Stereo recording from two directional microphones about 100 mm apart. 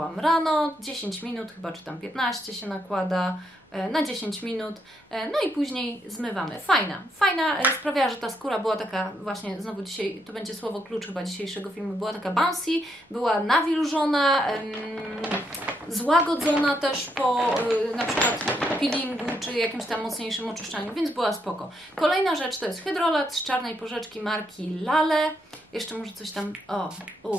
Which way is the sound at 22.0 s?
Centre (ahead or behind).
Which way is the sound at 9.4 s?
15° left (ahead or behind).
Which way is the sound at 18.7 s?
15° left (ahead or behind).